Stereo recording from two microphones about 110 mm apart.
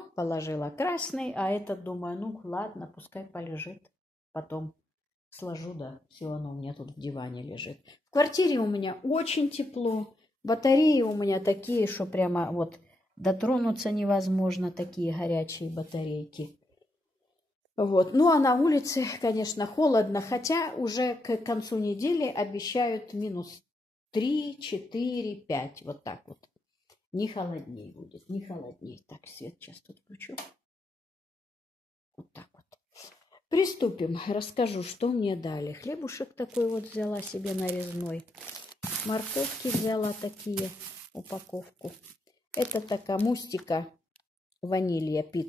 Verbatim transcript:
Положила красный, а этот, думаю, ну ладно, пускай полежит. Потом сложу, да, все оно у меня тут в диване лежит. В квартире у меня очень тепло. Батареи у меня такие, что прямо вот дотронуться невозможно, такие горячие батарейки. Вот. Ну, а на улице, конечно, холодно, хотя уже к концу недели обещают минус три, четыре, пять, вот так вот. Не холодней будет, не холодней. Так, свет сейчас тут включу. Вот так вот. Приступим. Расскажу, что мне дали. Хлебушек такой вот взяла себе нарезной. Морковки взяла такие, упаковку. Это такая мустика ванилья пит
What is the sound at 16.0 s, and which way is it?
Speech, 45° left (ahead or behind).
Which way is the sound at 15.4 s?
30° left (ahead or behind).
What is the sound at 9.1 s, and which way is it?
Speech, 70° left (ahead or behind).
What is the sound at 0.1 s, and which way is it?
Speech, 25° left (ahead or behind).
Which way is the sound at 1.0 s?
5° left (ahead or behind).